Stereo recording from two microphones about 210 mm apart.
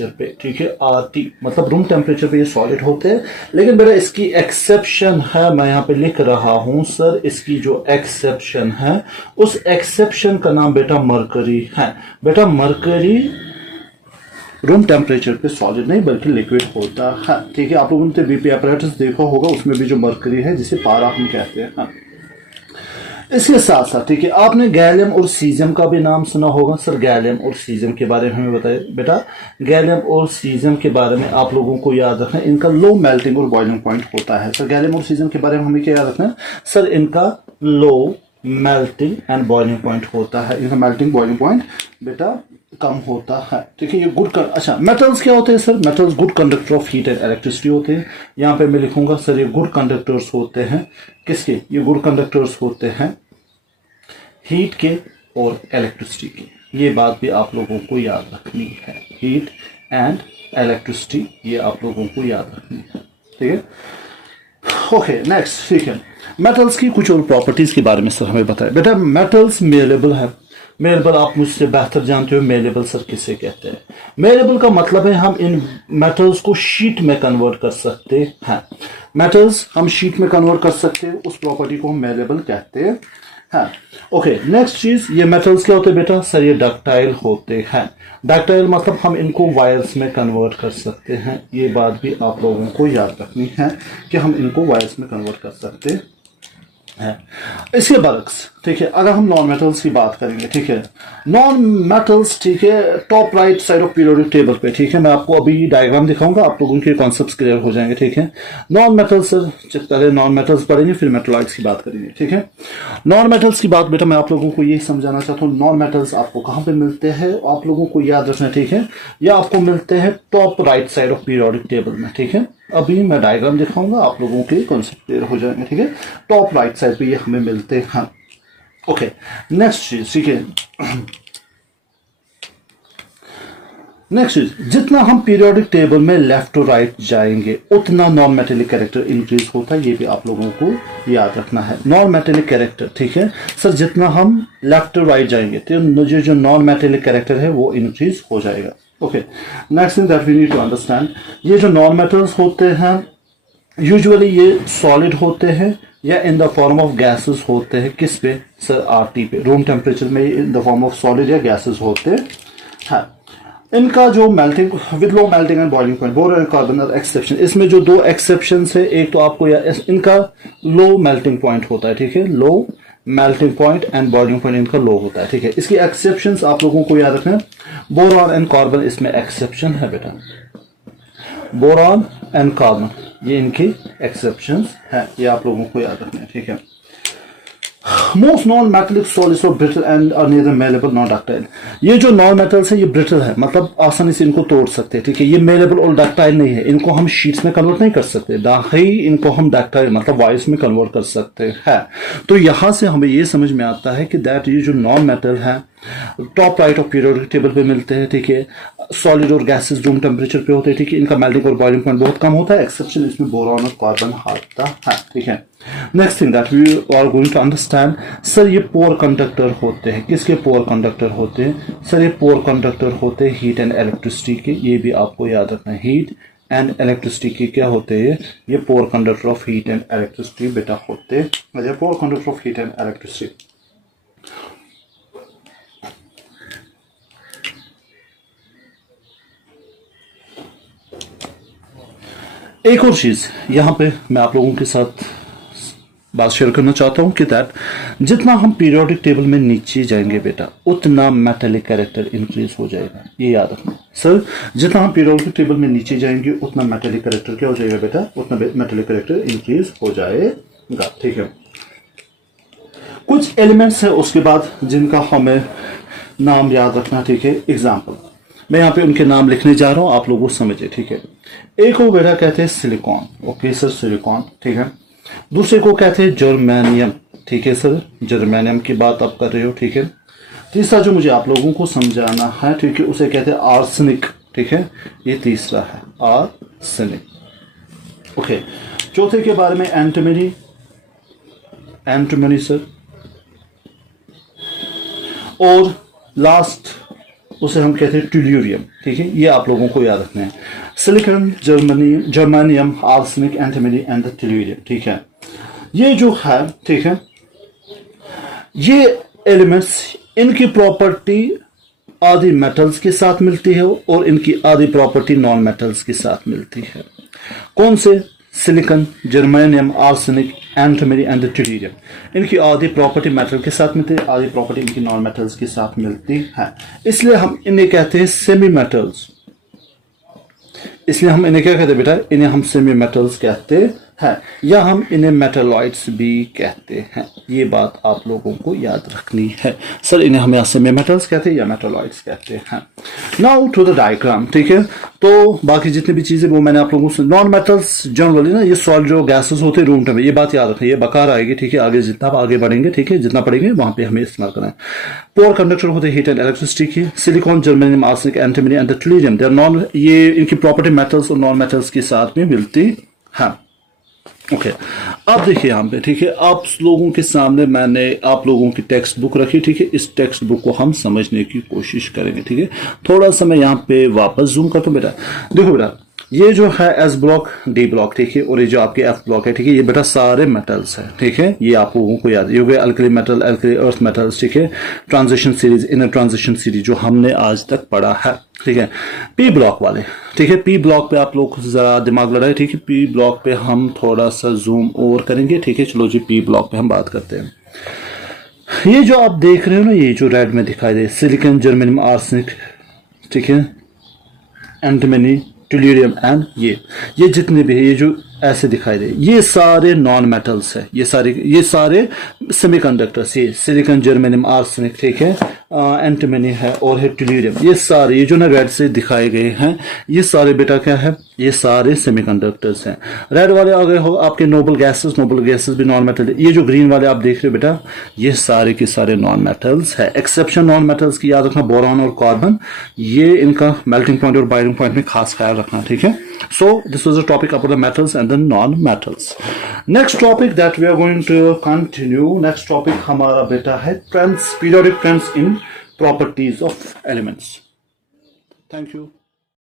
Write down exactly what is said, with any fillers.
पे, ठीक है, आती मतलब रूम टेम्परेचर पे ये सॉलिड होते हैं। लेकिन बेटा इसकी एक्सेप्शन है, मैं यहाँ पे लिख रहा हूं सर, इसकी जो एक्सेप्शन है उस एक्सेप्शन का नाम बेटा मरकरी है। बेटा मरकरी रूम टेम्परेचर पे सॉलिड नहीं बल्कि लिक्विड होता है, ठीक है। आप लोगों ने बीपी apparatus देखा होगा, उसमें भी जो मरकरी है जिसे पारा हम कहते हैं। इसके साथ साथ ठीक है, आपने गैलियम और सीजियम का भी नाम सुना होगा। सर गैलियम और सीजियम के बारे में हमें बताइए बेटा। गैलियम और सीजियम के बारे में आप लोगों को याद रखना, इनका लो मेल्टिंग और बॉइलिंग पॉइंट होता है। सर गैलियम और सीजियम के बारे में हमें क्या याद रखना है सर, इनका low melting and boiling point होता है। इनका मेल्टिंग बॉइलिंग पॉइंट बेटा कम होता है, ठीक है। ये गुड कर अच्छा मेटल्स क्या होते हैं sir, metals good conductor of heat and electricity होते हैं। यहाँ पे मैं लिखूंगा सर ये गुड कंडक्टर्स होते हैं किसके, ये गुड कंडक्टर्स होते हैं हीट के और इलेक्ट्रिसिटी के। ये बात भी आप लोगों को याद रखनी है, हीट एंड इलेक्ट्रिसिटी ये आप लोगों को याद रखनी है, ठीक है। ओके नेक्स्ट, ठीक है, मेटल्स की कुछ और प्रॉपर्टीज के बारे में सर हमें बताएं बेटा। मेटल्स मेलेबल है। मेलेबल आप मुझसे बेहतर जानते हो, मेलेबल सर किसे कहते हैं। मेलेबल का मतलब है हम इन मेटल्स को शीट में कन्वर्ट कर सकते हैं। मेटल्स हम शीट में कन्वर्ट कर सकते हैं, उस प्रॉपर्टी को हम मेलेबल कहते हैं। हाँ ओके नेक्स्ट चीज, ये मेटल्स क्या होते हैं बेटा सर, ये डक्टाइल होते हैं। डक्टाइल मतलब हम इनको वायर्स में कन्वर्ट कर सकते हैं। ये बात भी आप लोगों को याद रखनी है कि हम इनको वायर्स में कन्वर्ट कर सकते हैं। इसके बरक्स ठीक है, अगर हम नॉन मेटल्स की बात करेंगे, ठीक है, नॉन मेटल्स ठीक है, top right side of periodic table पे, ठीक है, मैं आपको अभी डायग्राम दिखाऊंगा, आप लोगों के कॉन्सेप्ट्स क्लियर हो जाएंगे, ठीक है। नॉन मेटल्स सर पहले नॉन मेटल्स पढ़ेंगे फिर मेटलॉइड्स की बात करेंगे, ठीक है। नॉन मेटल्स की बात बेटा मैं आप लोगों को यही समझाना चाहता हूँ, नॉन मेटल्स आपको कहाँ पे मिलते हैं, आप लोगों को याद रखना, ठीक है, या आपको मिलते हैं top right side of periodic table में, ठीक है। अभी मैं डायग्राम दिखाऊंगा, आप लोगों के कॉन्सेप्ट क्लियर हो जाएंगे, ठीक है। टॉप राइट साइड पे ये हमें मिलते हैं। ओके नेक्स्ट चीज, ठीक है, नेक्स्ट चीज, जितना हम पीरियोडिक टेबल में लेफ्ट टू राइट जाएंगे उतना नॉन मेटेलिक कैरेक्टर इंक्रीज होता है। ये भी आप लोगों को याद रखना है, नॉन मेटेलिक कैरेक्टर, ठीक है सर, जितना हम लेफ्ट टू राइट जाएंगे तो मुझे जो नॉन मेटेलिक कैरेक्टर है वो इंक्रीज हो जाएगा। Okay next thing that we need to understand, ये जो नॉन मेटल्स होते हैं यूजुअली ये सॉलिड होते हैं या in the form of gases होते हैं। किस पे सर, आरटी पे, रूम टेम्परेचर में in the form of solid या गैसेस होते हैं। इनका जो melting with low melting and boiling point, boron and carbon are exception. इसमें जो दो एक्सेप्शंस है, एक तो आपको या इनका लो मेल्टिंग पॉइंट होता है, ठीक है, low melting point and boiling point इनका लो होता है, ठीक है। इसकी एक्सेप्शंस आप लोगों को याद रखना, बोरॉन एंड कार्बन इसमें एक्सेप्शन है बेटा, बोरॉन एंड कार्बन ये इनकी एक्सेप्शंस है, ये आप लोगों को याद रखना है, ठीक है। Most non metallic solids are brittle and are neither malleable not ductile. ये जो नॉन मेटल्स है ये ब्रिटल है, मतलब आसानी से इनको तोड़ सकते हैं, ठीक है। ये मेलेबल और डक्टाइल नहीं है, इनको हम शीट्स में कन्वर्ट नहीं कर सकते, ना ही इनको हम डक्टाइल मतलब वायर्स में कन्वर्ट कर सकते हैं। तो यहां से हमें ये समझ में आता है कि दैट ये जो नॉन मेटल है top right of periodic table पे मिलते हैं, ठीक है, सॉलिड और गैसेस रूम टेम्परेचर पे होते हैं, ठीक है, इनका मेल्टिंग और बॉइलिंग पॉइंट बहुत कम होता है, एक्सेप्शन इसमें बोरॉन और कार्बन आता है, ठीक है। Next thing that we are going to understand, sir ये पोर कंडक्टर होते हैं। किसके पोर कंडक्टर होते हैं सर, ये पोर कंडक्टर होते हैं हीट एंड इलेक्ट्रिसिटी के। ये भी आपको याद रखना है, हीट एंड इलेक्ट्रिसिटी के क्या होते हैं, ये पोर conductor of heat and electricity बेटा होते हैं, पोर conductor of heat and electricity. एक और चीज यहाँ पे मैं आप लोगों के साथ बात शेयर करना चाहता हूँ कि दैट जितना हम पीरियोडिक टेबल में नीचे जाएंगे बेटा उतना मेटालिक कैरेक्टर इंक्रीज हो जाएगा। ये याद रखना सर, जितना हम पीरियोडिक टेबल में नीचे जाएंगे उतना मेटालिक कैरेक्टर क्या हो जाएगा बेटा, उतना मेटालिक कैरेक्टर इंक्रीज हो जाएगा। ठीक है, कुछ एलिमेंट्स है उसके बाद जिनका हमें नाम याद रखना। ठीक है, एग्जाम्पल मैं यहाँ पे उनके नाम लिखने जा रहा हूँ, आप लोगों को समझे। ठीक है, एक को बेटा कहते हैं सिलिकॉन, ओके सर सिलिकॉन। ठीक है, दूसरे को कहते हैं जर्मेनियम। ठीक है सर, जर्मेनियम की बात आप कर रहे हो। ठीक है, तीसरा जो मुझे आप लोगों को समझाना है, ठीक है, उसे कहते हैं आर्सेनिक। ठीक है, ये तीसरा है आर्सेनिक। ओके, चौथे के बारे में एंटीमनी, एंटीमनी सर। और लास्ट उसे हम कहते हैं ट्यूल्यूरियम। ठीक है, ये आप लोगों को याद रखना है, silicon, Germany germanium, arsenic, antimony and ट्यूल्यूरियम। ठीक है, ये जो है, ठीक है, ये एलिमेंट्स, इनकी प्रॉपर्टी आधी मेटल्स के साथ मिलती है और इनकी आधी प्रॉपर्टी नॉन मेटल्स के साथ मिलती है। कौन से? Silicon, germanium, arsenic, antimony and ट्यूल्यूरियम। इनकी आधी प्रॉपर्टी मेटल के साथ मिलती है, आधी प्रॉपर्टी इनकी नॉन मेटल्स के साथ मिलती है। इसलिए हम इन्हें कहते हैं सेमी मेटल्स। इसलिए हम इन्हें क्या कहते हैं बेटा, इन्हें हम सेमी मेटल्स कहते हैं, या हम इन्हें मेटलॉइड्स भी कहते हैं। ये बात आप लोगों को याद रखनी है सर, इन्हें हम यहाँ सेमी मेटल्स कहते हैं या मेटलॉइड्स कहते हैं। Now to the diagram. ठीक है, तो बाकी जितनी भी चीजें वो मैंने आप लोगों से, नॉन मेटल्स जनरली ना ये सॉलिड जो गैसेस होते हैं रूम टेम्परेचर, ये बात याद रखना, ये बकार आएगी। ठीक है, आगे जितना आगे बढ़ेंगे, ठीक है, जितना पढ़ेंगे वहां पे हमें इस्तेमाल करना है। पोअर कंडक्टर होते हैं हीट एंड इलेक्ट्रिसिटी की। Silicon, germanium, arsenic, antimony and ट्यूल्यूरियम, they are non, ये इनकी प्रॉपर्टी मेटल्स और नॉन मेटल्स के साथ में मिलती है। Okay okay. अब देखिए यहाँ पे, ठीक है, आप लोगों के सामने मैंने आप लोगों की टेक्स्ट बुक रखी। ठीक है, इस टेक्स्ट बुक को हम समझने की कोशिश करेंगे। ठीक है, थोड़ा सा मैं यहाँ पे वापस जूम करता हूँ बेटा। देखो बेटा, ये जो है एस ब्लॉक, डी ब्लॉक, ठीक है, और ये जो आपके एफ ब्लॉक है, ठीक है, ये बेटा सारे मेटल्स है। ठीक है, ये आप लोगों को याद, ये हो गया alkali metal, alkali earth metals. ठीक है, transition series, inner transition series जो हमने आज तक पढ़ा है। ठीक है, पी ब्लॉक वाले, ठीक है, पी ब्लॉक पे आप लोग जरा दिमाग लड़ाए। ठीक है, पी ब्लॉक पे हम थोड़ा सा जूम ओवर करेंगे। ठीक है, चलो जी, पी ब्लॉक पे हम बात करते हैं। ये जो आप देख रहे हो ना, ये जो रेड में दिखाई दे, सिलिकॉन, जर्मेनियम, आर्सेनिक, ठीक है, एंटीमनी, ट्यूल्यूरियम एंड ये ये जितने भी है, ये जो ऐसे दिखाई दे, ये सारे नॉन मेटल्स है। ये सारे ये सारे सेमीकंडक्टर्स, ये सिलिकॉन, जर्मेनियम, आर्सेनिक, ठीक है, एंटीमनी है और है ट्यूल्यूरियम, ये सारे, ये जो ना रेड से दिखाए गए हैं, ये सारे बेटा क्या है, ये सारे सेमीकंडक्टर्स हैं। रेड वाले आ गए हो आपके नोबल गैसेस, नोबल गैसेस भी नॉन मेटल। ये जो ग्रीन वाले आप देख रहे हो बेटा, ये सारे के सारे नॉन मेटल्स है। एक्सेप्शन नॉन मेटल्स की याद रखना, बोरॉन और कार्बन, ये इनका मेल्टिंग पॉइंट और बॉइलिंग पॉइंट में खास ख्याल रखना। ठीक है, so this was the topic about the metals and the non metals. Next topic that we are going to continue, next topic हमारा बेटा है trends, periodic trends in properties of elements. Thank you.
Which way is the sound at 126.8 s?
50° right (ahead or behind).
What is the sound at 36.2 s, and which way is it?
Speech, 55° right (ahead or behind).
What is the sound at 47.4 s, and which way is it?
Speech, 55° right (ahead or behind).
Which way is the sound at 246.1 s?
55° right (ahead or behind).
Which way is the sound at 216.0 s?
60° right (ahead or behind).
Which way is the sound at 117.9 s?
55° right (ahead or behind).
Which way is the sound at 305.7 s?
55° right (ahead or behind).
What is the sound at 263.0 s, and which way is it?
Speech, 55° right (ahead or behind).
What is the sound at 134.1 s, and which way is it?
Speech, 55° right (ahead or behind).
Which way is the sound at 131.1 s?
35° right (ahead or behind).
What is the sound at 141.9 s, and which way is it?
Speech, 55° right (ahead or behind).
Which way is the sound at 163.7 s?
55° right (ahead or behind).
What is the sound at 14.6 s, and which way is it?
Speech, 55° right (ahead or behind).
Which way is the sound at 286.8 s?
55° right (ahead or behind).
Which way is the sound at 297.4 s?
55° right (ahead or behind).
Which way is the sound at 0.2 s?
45° right (ahead or behind).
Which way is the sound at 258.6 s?
55° right (ahead or behind).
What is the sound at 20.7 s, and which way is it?
Speech, 55° right (ahead or behind).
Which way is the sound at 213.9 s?
40° right (ahead or behind).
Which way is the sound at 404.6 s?
50° right (ahead or behind).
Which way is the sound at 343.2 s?
55° right (ahead or behind).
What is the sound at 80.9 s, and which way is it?
Speech, 40° right (ahead or behind).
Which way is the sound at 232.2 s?
55° right (ahead or behind).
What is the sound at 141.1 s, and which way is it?
Speech, 55° right (ahead or behind).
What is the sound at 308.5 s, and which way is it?
Speech, 55° right (ahead or behind).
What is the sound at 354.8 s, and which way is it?
Speech, 55° right (ahead or behind).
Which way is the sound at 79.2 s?
55° right (ahead or behind).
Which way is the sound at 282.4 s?
55° right (ahead or behind).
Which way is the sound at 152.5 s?
55° right (ahead or behind).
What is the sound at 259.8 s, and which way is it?
Speech, 55° right (ahead or behind).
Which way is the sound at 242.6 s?
55° right (ahead or behind).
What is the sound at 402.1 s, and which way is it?
Speech, 50° right (ahead or behind).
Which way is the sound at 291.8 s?
55° right (ahead or behind).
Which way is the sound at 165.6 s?
55° right (ahead or behind).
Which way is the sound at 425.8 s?
55° right (ahead or behind).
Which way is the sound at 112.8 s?
50° right (ahead or behind).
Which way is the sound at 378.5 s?
55° right (ahead or behind).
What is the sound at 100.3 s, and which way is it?
Speech, 35° right (ahead or behind).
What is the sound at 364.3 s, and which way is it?
Speech, 45° right (ahead or behind).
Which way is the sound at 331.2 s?
55° right (ahead or behind).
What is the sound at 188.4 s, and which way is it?
Speech, 55° right (ahead or behind).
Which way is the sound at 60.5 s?
50° right (ahead or behind).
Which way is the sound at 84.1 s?
55° right (ahead or behind).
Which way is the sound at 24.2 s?
55° right (ahead or behind).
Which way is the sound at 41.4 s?
55° right (ahead or behind).